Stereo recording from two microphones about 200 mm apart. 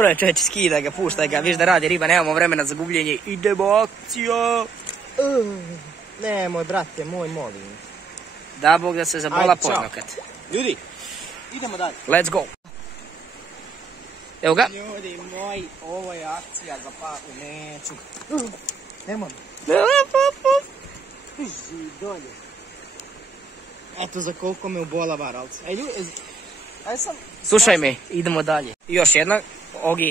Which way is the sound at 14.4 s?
Centre (ahead or behind).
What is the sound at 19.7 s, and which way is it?
Speech, 5° left (ahead or behind).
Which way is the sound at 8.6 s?
Centre (ahead or behind).